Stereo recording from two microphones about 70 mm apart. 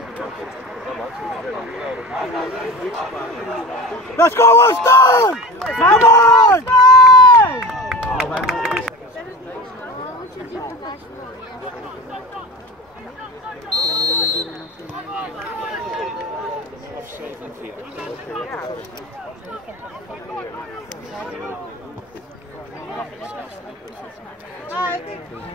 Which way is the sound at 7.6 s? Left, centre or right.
Centre.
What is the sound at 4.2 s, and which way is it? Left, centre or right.
Speech, left.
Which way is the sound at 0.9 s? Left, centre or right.
Centre.